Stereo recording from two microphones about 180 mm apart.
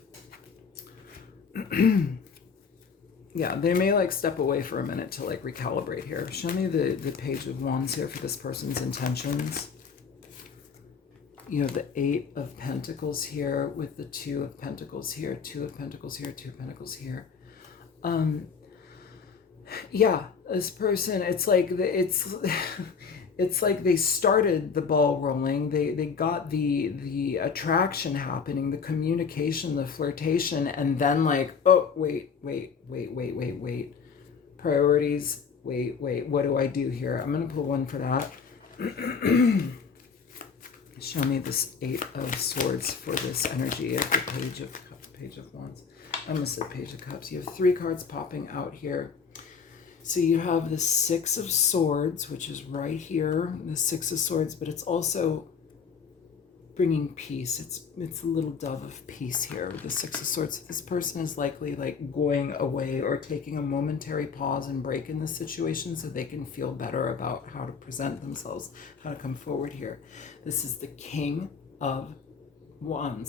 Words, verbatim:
Yeah, they may like step away for a minute to like recalibrate here. Show me the, the Page of Wands here for this person's intentions. You have the Eight of Pentacles here with the Two of Pentacles here, Two of Pentacles here, Two of Pentacles here. Um, yeah, this person, it's like, the, it's, it's like they started the ball rolling. They, they got the, the attraction happening, the communication, the flirtation, and then like, oh, wait, wait, wait, wait, wait, wait. Priorities, wait, wait, what do I do here? I'm going to pull one for that. Show me this Eight of Swords for this energy of the Page of Page of Wands. I almost said Page of Cups. You have three cards popping out here. So you have the Six of Swords, which is right here, the Six of Swords, but it's also bringing peace. It's it's a little dove of peace here with the Six of Swords. So this person is likely like going away or taking a momentary pause and break in the situation so they can feel better about how to present themselves, how to come forward here. This is the King of Wands.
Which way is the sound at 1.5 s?
55° left (ahead or behind).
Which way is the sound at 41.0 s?
60° left (ahead or behind).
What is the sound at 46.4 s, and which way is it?
Speech, 55° left (ahead or behind).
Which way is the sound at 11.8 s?
45° left (ahead or behind).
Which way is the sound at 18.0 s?
55° left (ahead or behind).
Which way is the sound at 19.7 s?
60° left (ahead or behind).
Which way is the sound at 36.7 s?
55° left (ahead or behind).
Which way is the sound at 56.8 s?
40° left (ahead or behind).